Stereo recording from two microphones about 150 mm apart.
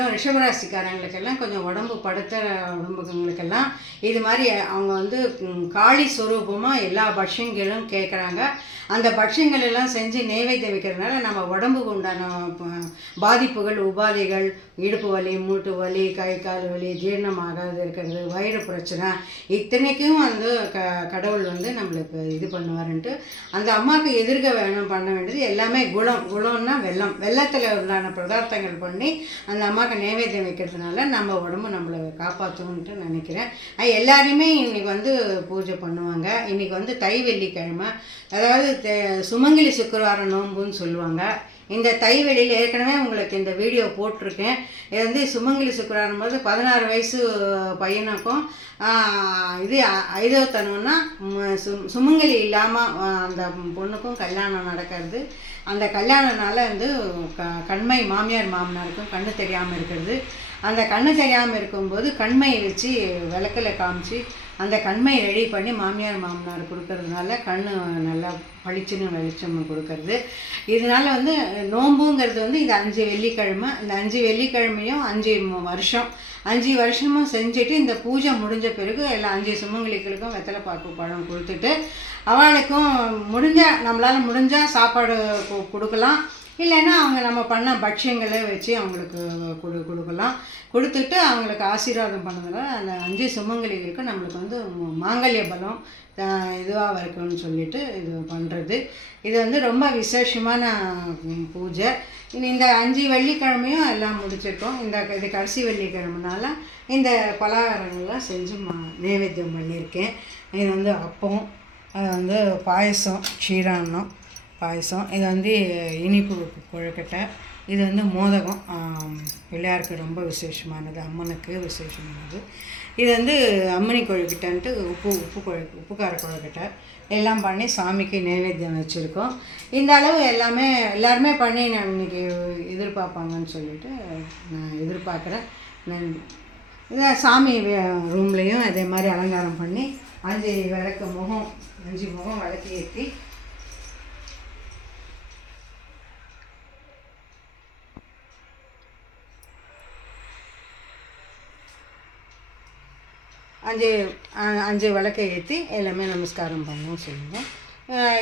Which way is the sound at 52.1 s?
15° right (ahead or behind).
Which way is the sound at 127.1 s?
45° right (ahead or behind).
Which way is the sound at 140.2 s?
35° right (ahead or behind).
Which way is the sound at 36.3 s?
25° right (ahead or behind).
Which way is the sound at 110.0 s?
55° right (ahead or behind).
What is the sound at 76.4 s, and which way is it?
Speech, 15° right (ahead or behind).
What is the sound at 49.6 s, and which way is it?
A woman's voice, 20° right (ahead or behind).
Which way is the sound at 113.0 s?
70° right (ahead or behind).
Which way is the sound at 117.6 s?
60° right (ahead or behind).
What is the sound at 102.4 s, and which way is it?
A woman's voice, 30° right (ahead or behind).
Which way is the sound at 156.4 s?
45° right (ahead or behind).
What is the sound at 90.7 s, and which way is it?
A woman's voice, 20° right (ahead or behind).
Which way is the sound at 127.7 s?
55° right (ahead or behind).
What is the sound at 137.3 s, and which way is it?
Speech, 30° right (ahead or behind).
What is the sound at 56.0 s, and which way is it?
A woman's voice, 20° right (ahead or behind).